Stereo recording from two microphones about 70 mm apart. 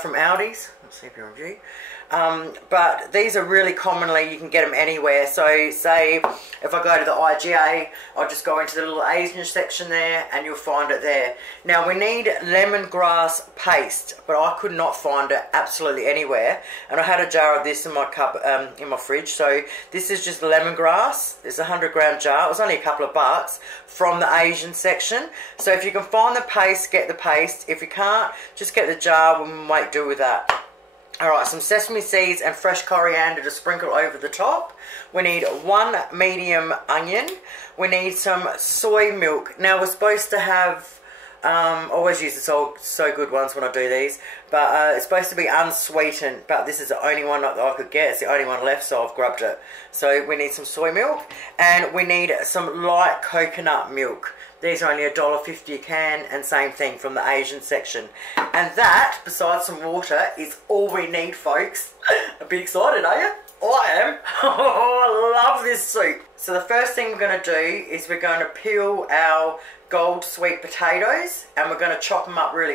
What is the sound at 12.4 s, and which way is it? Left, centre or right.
Speech, right.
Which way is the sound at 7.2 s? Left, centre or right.
Centre.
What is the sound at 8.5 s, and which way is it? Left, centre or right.
Speech, centre.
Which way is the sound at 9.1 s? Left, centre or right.
Centre.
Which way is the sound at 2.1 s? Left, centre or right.
Right.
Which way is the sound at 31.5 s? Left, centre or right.
Right.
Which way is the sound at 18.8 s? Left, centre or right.
Right.